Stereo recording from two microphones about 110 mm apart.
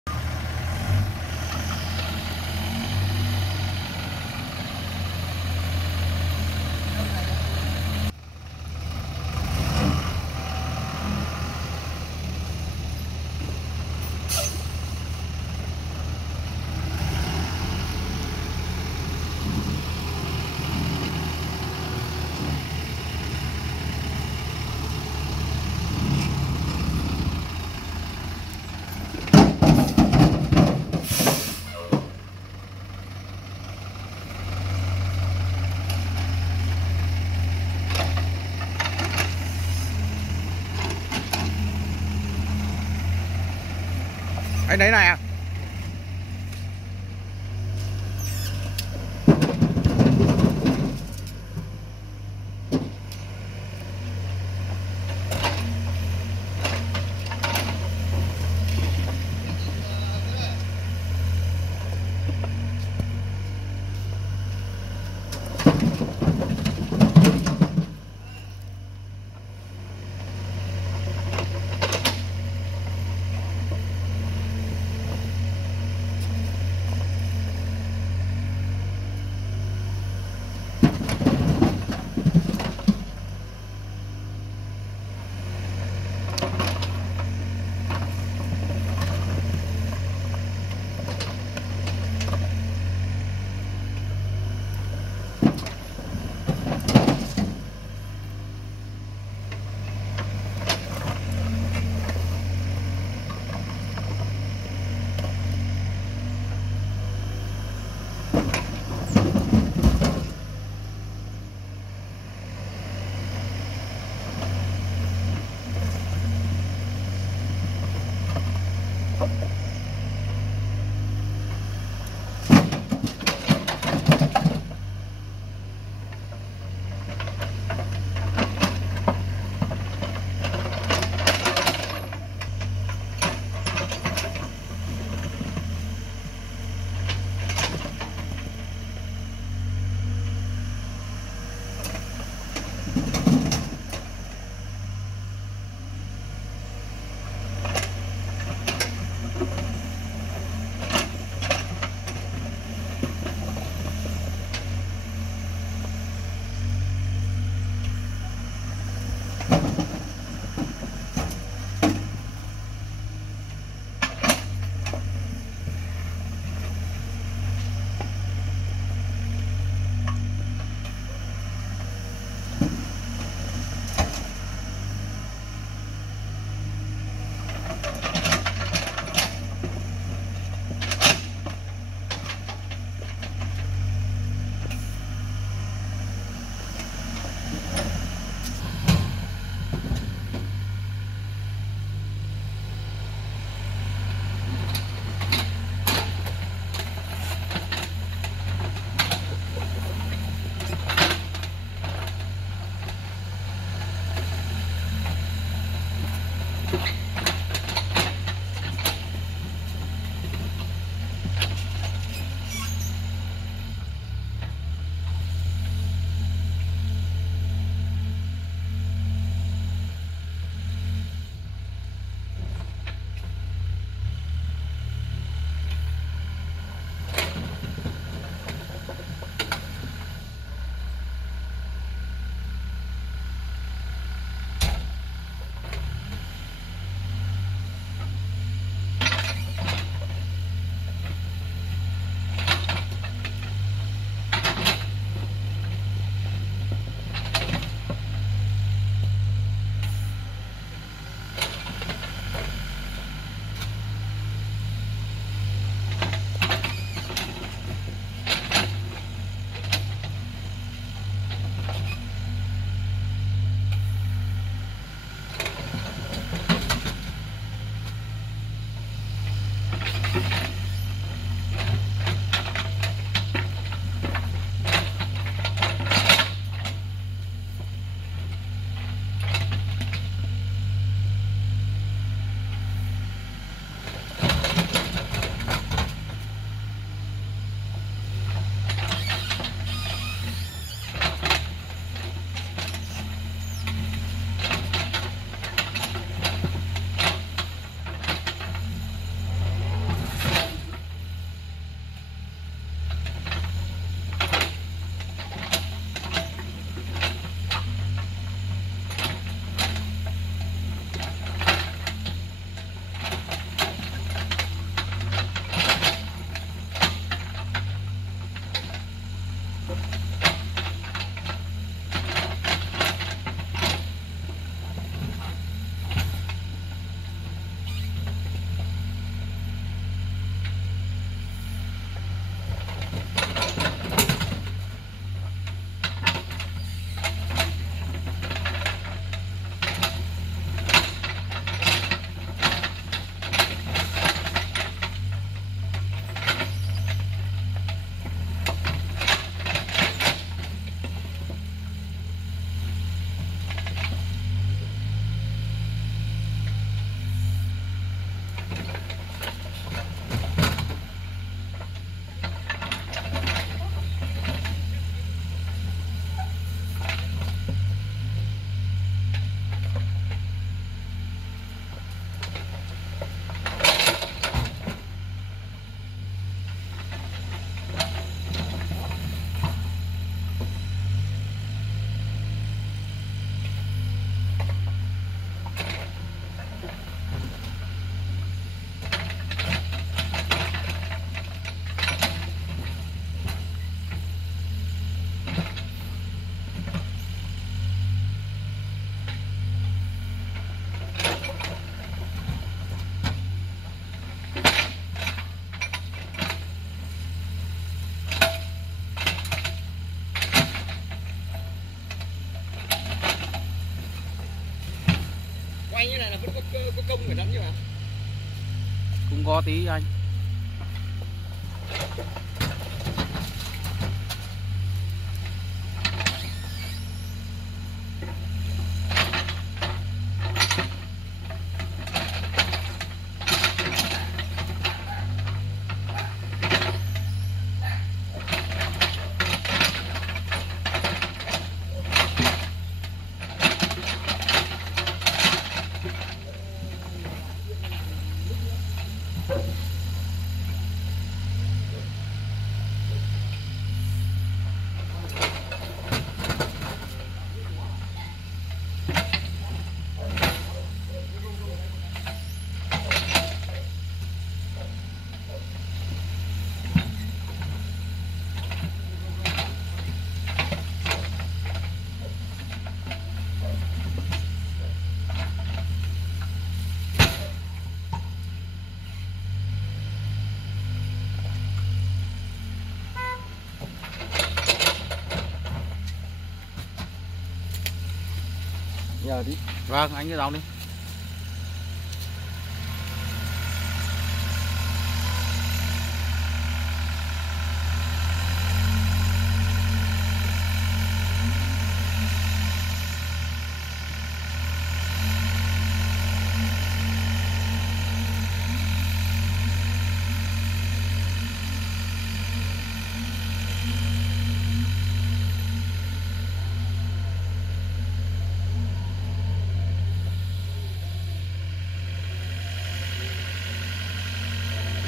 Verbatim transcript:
Đây đấy này à. quay như này là vẫn có, có công phải lắm chứ mà. Cũng có tí anh. Nhờ đi. Vâng, anh cứ đóng đi.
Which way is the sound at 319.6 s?
5° right (ahead or behind).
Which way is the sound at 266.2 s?
20° left (ahead or behind).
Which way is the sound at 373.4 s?
20° left (ahead or behind).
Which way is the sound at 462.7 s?
5° right (ahead or behind).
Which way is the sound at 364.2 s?
5° left (ahead or behind).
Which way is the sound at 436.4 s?
Centre (ahead or behind).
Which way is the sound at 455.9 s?
20° left (ahead or behind).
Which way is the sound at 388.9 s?
Centre (ahead or behind).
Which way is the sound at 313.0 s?
10° right (ahead or behind).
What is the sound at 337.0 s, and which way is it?
Printer, 5° left (ahead or behind).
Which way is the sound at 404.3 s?
Centre (ahead or behind).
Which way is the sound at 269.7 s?
Centre (ahead or behind).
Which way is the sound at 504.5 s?
Centre (ahead or behind).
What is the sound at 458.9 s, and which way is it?
Vehicle, centre (ahead or behind).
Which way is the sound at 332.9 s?
20° left (ahead or behind).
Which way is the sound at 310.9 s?
5° right (ahead or behind).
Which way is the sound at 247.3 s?
5° right (ahead or behind).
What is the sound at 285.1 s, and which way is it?
Vehicle, 20° left (ahead or behind).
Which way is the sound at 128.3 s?
5° left (ahead or behind).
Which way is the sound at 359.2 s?
20° left (ahead or behind).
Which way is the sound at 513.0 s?
Centre (ahead or behind).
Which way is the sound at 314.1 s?
Centre (ahead or behind).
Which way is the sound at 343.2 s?
5° right (ahead or behind).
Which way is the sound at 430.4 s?
Centre (ahead or behind).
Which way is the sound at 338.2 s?
Centre (ahead or behind).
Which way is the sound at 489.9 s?
5° left (ahead or behind).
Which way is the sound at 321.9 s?
5° right (ahead or behind).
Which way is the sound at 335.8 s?
10° left (ahead or behind).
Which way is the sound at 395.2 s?
Centre (ahead or behind).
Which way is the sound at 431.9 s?
10° left (ahead or behind).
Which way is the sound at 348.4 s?
Centre (ahead or behind).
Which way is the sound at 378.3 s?
Centre (ahead or behind).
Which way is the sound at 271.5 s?
Centre (ahead or behind).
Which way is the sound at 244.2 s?
15° right (ahead or behind).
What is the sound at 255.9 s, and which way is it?
Tick-tock, 10° right (ahead or behind).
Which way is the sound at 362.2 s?
5° left (ahead or behind).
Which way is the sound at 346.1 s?
Centre (ahead or behind).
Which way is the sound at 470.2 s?
5° right (ahead or behind).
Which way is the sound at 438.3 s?
Centre (ahead or behind).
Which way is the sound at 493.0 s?
10° left (ahead or behind).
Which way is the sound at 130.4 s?
Centre (ahead or behind).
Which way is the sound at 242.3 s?
5° right (ahead or behind).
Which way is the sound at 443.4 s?
5° right (ahead or behind).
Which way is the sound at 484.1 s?
20° left (ahead or behind).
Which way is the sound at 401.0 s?
15° left (ahead or behind).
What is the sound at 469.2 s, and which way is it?
Typewriter, 10° right (ahead or behind).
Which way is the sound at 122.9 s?
15° left (ahead or behind).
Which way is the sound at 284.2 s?
25° left (ahead or behind).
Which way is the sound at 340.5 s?
Centre (ahead or behind).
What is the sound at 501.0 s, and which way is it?
Vehicle, centre (ahead or behind).